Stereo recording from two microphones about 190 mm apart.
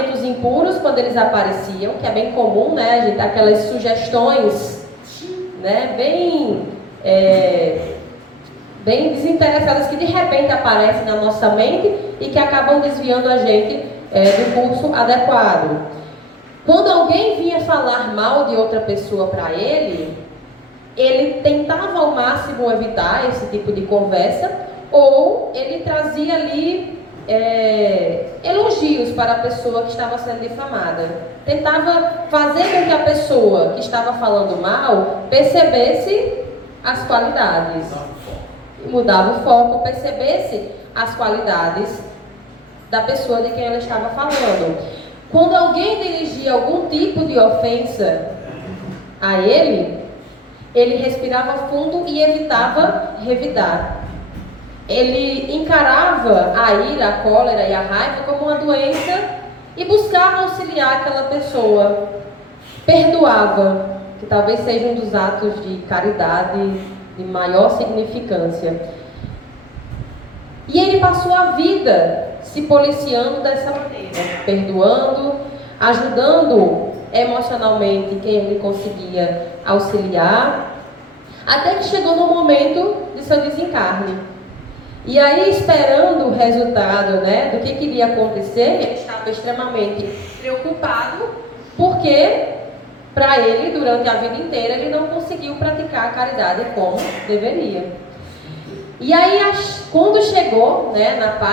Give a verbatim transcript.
impuros quando eles apareciam, que é bem comum, né? A gente dá aquelas sugestões, né? Bem, é, bem desinteressadas que de repente aparecem na nossa mente e que acabam desviando a gente é, do curso adequado. Quando alguém vinha falar mal de outra pessoa para ele, ele tentava ao máximo evitar esse tipo de conversa, ou ele trazia ali é, elogios para a pessoa que estava sendo difamada. Tentava fazer com que a pessoa que estava falando mal percebesse as qualidades. Mudava o foco, percebesse as qualidades da pessoa de quem ela estava falando. Quando alguém dirigia algum tipo de ofensa a ele, ele respirava fundo e evitava revidar. Ele encarava a ira, a cólera e a raiva como uma doença e buscava auxiliar aquela pessoa. Perdoava, que talvez seja um dos atos de caridade de maior significância. E ele passou a vida se policiando dessa maneira, perdoando, ajudando emocionalmente quem ele conseguia auxiliar, até que chegou no momento de seu desencarne. E aí, esperando o resultado, né, do que queria acontecer, ele estava extremamente preocupado, porque para ele, durante a vida inteira, ele não conseguiu praticar a caridade como deveria. E aí, quando chegou, né, na parte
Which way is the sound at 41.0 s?
25° right (ahead or behind).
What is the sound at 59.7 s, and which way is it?
A woman's voice, 25° right (ahead or behind).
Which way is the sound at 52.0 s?
25° right (ahead or behind).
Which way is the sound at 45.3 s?
25° right (ahead or behind).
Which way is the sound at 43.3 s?
25° right (ahead or behind).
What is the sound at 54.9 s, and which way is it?
A woman's voice, 25° right (ahead or behind).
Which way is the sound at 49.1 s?
25° right (ahead or behind).